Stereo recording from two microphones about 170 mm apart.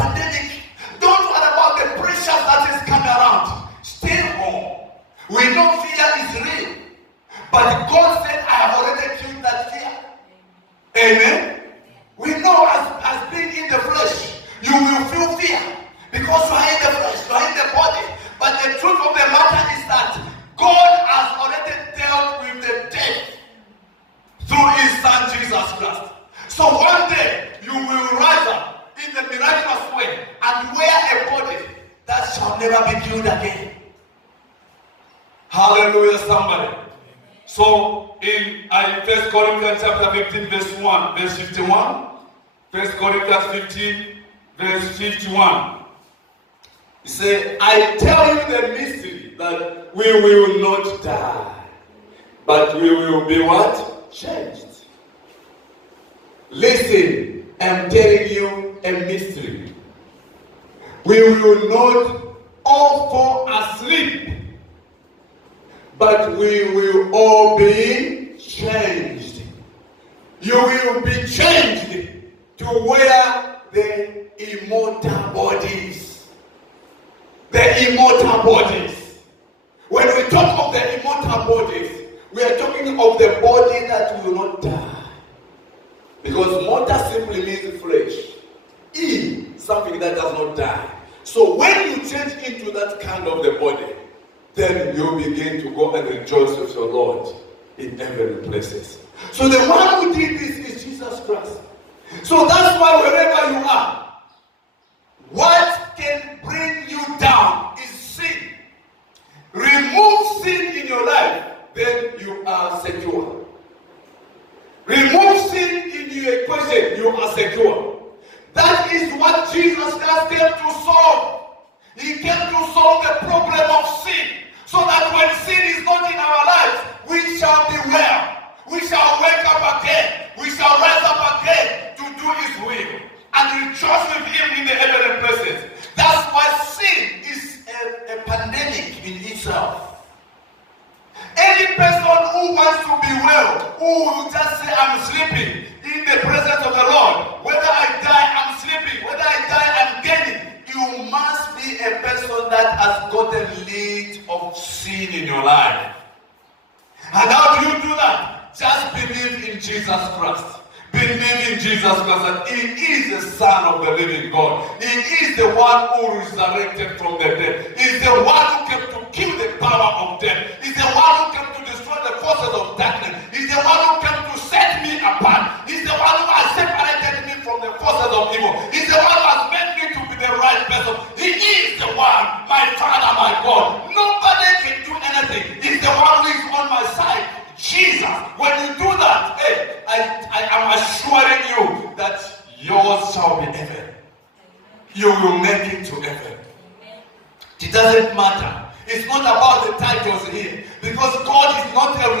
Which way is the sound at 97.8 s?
40° left (ahead or behind).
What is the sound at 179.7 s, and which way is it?
Music, 45° left (ahead or behind).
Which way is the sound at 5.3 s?
50° left (ahead or behind).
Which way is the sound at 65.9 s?
40° left (ahead or behind).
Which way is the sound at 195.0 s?
40° left (ahead or behind).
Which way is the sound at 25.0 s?
50° left (ahead or behind).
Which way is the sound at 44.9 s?
45° left (ahead or behind).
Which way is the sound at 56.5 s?
40° left (ahead or behind).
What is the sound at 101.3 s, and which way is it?
A man's voice, 45° left (ahead or behind).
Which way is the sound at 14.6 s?
45° left (ahead or behind).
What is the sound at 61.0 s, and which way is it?
A man's voice, 40° left (ahead or behind).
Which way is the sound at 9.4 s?
50° left (ahead or behind).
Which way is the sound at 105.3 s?
40° left (ahead or behind).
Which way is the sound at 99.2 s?
45° left (ahead or behind).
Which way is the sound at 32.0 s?
45° left (ahead or behind).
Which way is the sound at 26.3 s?
45° left (ahead or behind).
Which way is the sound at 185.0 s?
40° left (ahead or behind).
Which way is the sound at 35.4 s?
45° left (ahead or behind).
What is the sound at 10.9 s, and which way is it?
Throat clearing, 45° left (ahead or behind).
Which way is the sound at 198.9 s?
40° left (ahead or behind).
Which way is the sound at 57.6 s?
40° left (ahead or behind).